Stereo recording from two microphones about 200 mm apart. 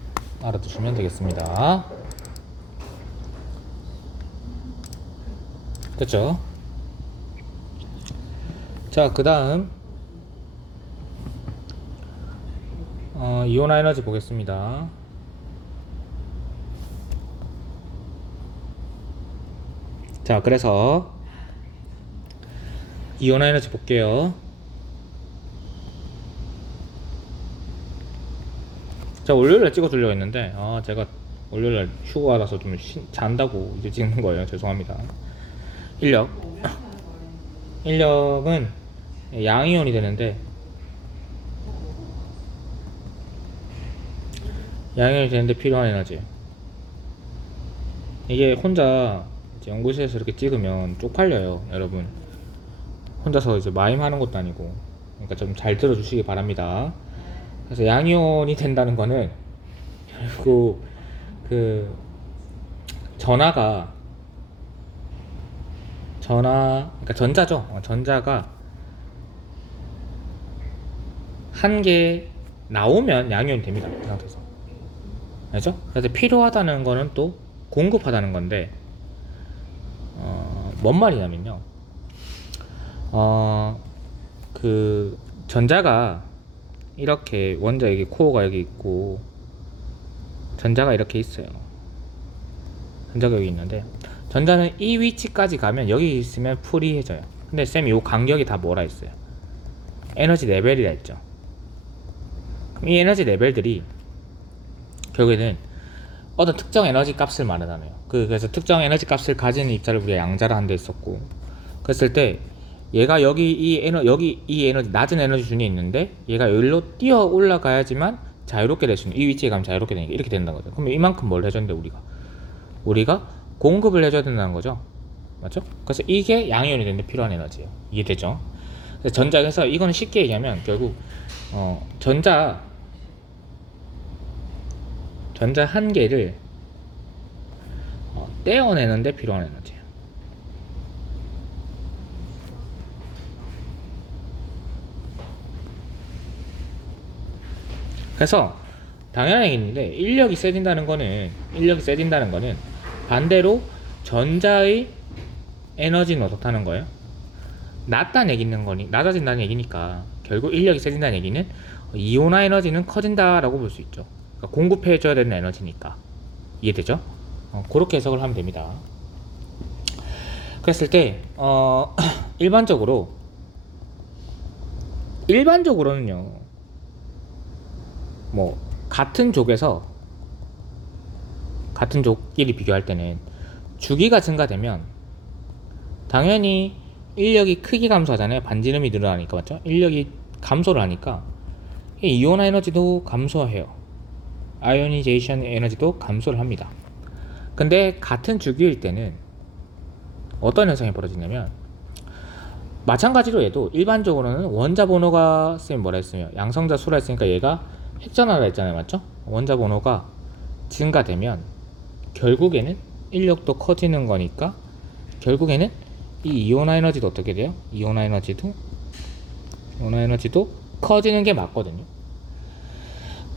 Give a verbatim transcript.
알아두시면 되겠습니다. 됐죠? 자, 그 다음 어, 이온화 에너지 보겠습니다. 자, 그래서 이온화 에너지 볼게요. 자, 월요일에 찍어주려고 했는데 아, 제가 월요일에 휴가라서 좀 쉬, 잔다고 이제 찍는 거예요. 죄송합니다. 인력 인력은 양이온이 되는데 양이온이 되는데 필요한 에너지, 이게 혼자 이제 연구실에서 이렇게 찍으면 쪽팔려요. 여러분 혼자서 이제 마임 하는 것도 아니고, 그러니까 좀 잘 들어주시기 바랍니다. 그래서 양이온이 된다는 거는 결국 그 전하가 전하 그러니까 전자죠. 전자가 한 개 나오면 양이온이 됩니다. 그 상태에서. 알죠? 그래서 필요하다는 거는 또 공급하다는 건데 어, 뭔 말이냐면요. 어, 그 전자가 이렇게 원자 여기 코어가 여기 있고 전자가 이렇게 있어요. 전자가 여기 있는데 전자는 이 위치까지 가면 여기 있으면 프리해져요. 근데 쌤이 요 간격이 다 뭐라 했어요? 에너지 레벨이라 했죠. 그럼 이 에너지 레벨들이 결국에는 어떤 특정 에너지 값을 말하잖아요. 그, 그래서 특정 에너지 값을 가지는 입자를 우리가 양자라 한다 했었고, 그랬을 때 얘가 여기 이 에너 여기 이 에너지 낮은 에너지 준이 있는데 얘가 여기로 뛰어 올라가야지만 자유롭게 될 수 있는, 이 위치에 가면 자유롭게 되니까 이렇게 된다는 거죠. 그럼 이만큼 뭘 해줬는데 우리가 우리가 공급을 해줘야 된다는 거죠. 맞죠? 그래서 이게 양이온이 되는데 필요한 에너지예요. 이해되죠? 그래서 전자에서 이거는 쉽게 얘기하면 결국 어, 전자 전자 한 개를 어, 떼어내는데 필요한 에너지예요. 그래서 당연한 얘기인데 인력이 세진다는 거는 인력이 세진다는 거는 반대로 전자의 에너지는 어떻다는 거예요? 낮다는 얘기 있는 거니 낮아진다는 얘기니까 결국 인력이 세진다는 얘기는 이온화 에너지는 커진다라고 볼 수 있죠. 그러니까 공급해줘야 되는 에너지니까. 이해되죠? 어, 그렇게 해석을 하면 됩니다. 그랬을 때 어, 일반적으로 일반적으로는요, 뭐 같은 족에서 같은 족끼리 비교할 때는 주기가 증가되면 당연히 인력이 크게 감소하잖아요. 반지름이 늘어나니까. 맞죠? 인력이 감소를 하니까 이온화 에너지도 감소해요. 아이오니제이션 에너지도 감소를 합니다. 근데 같은 주기일 때는 어떤 현상이 벌어지냐면, 마찬가지로 얘도 일반적으로는 원자 번호가 쌤이 뭐라 했으며 양성자 수라 했으니까 얘가 핵전하라 했잖아요. 맞죠? 원자 번호가 증가되면 결국에는 인력도 커지는 거니까 결국에는 이 이온화 에너지도 어떻게 돼요? 이온화 에너지도 이온화 에너지도 커지는 게 맞거든요.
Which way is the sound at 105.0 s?
30° right (ahead or behind).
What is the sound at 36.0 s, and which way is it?
Speech, 35° right (ahead or behind).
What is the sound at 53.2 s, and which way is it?
Speech, 35° right (ahead or behind).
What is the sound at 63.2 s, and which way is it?
Speech, 30° right (ahead or behind).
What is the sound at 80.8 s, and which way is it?
Speech, 35° right (ahead or behind).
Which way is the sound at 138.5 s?
35° right (ahead or behind).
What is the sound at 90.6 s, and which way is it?
Speech, 35° right (ahead or behind).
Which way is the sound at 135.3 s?
35° right (ahead or behind).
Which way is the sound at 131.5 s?
45° right (ahead or behind).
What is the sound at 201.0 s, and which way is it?
Speech, 30° right (ahead or behind).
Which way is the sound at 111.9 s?
30° right (ahead or behind).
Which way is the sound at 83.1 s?
35° right (ahead or behind).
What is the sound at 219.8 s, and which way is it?
Speech, 40° right (ahead or behind).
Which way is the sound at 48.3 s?
30° right (ahead or behind).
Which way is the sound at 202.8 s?
35° right (ahead or behind).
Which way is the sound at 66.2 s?
35° right (ahead or behind).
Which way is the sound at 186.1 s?
35° right (ahead or behind).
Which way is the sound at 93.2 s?
35° right (ahead or behind).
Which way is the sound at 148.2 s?
40° right (ahead or behind).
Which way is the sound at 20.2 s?
40° right (ahead or behind).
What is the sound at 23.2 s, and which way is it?
Speech, 35° right (ahead or behind).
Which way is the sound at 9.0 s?
35° right (ahead or behind).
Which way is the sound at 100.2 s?
30° right (ahead or behind).